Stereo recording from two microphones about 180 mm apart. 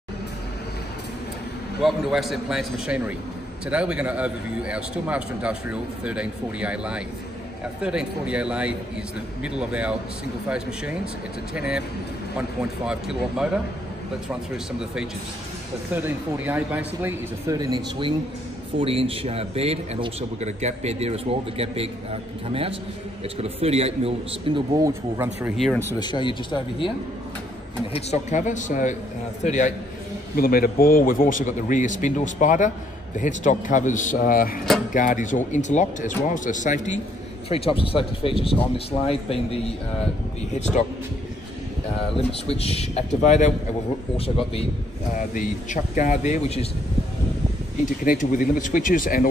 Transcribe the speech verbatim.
Welcome to Asset Plants Machinery. Today we're going to overview our Steelmaster Industrial thirteen forty A lathe. Our thirteen forty A lathe is the middle of our single phase machines. It's a ten amp, one point five kilowatt motor. Let's run through some of the features. So thirteen forty A basically is a thirteen inch swing, forty inch uh, bed, and also we've got a gap bed there as well. The gap bed uh, can come out. It's got a thirty-eight mil spindle bore, which we'll run through here and sort of show you just over here in the headstock cover. So uh, thirty-eight millimeter bore. We've also got the rear spindle spider. The headstock covers uh, guard is all interlocked as well, so safety. Three types of safety features on this lathe, being the uh, the headstock uh, limit switch activator, and we've also got the uh, the chuck guard there, which is interconnected with the limit switches, and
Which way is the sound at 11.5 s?
5° right (ahead or behind).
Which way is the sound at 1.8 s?
Centre (ahead or behind).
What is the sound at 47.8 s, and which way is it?
Speech, 45° left (ahead or behind).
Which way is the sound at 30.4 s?
55° left (ahead or behind).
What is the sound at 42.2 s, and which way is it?
Speech, 35° left (ahead or behind).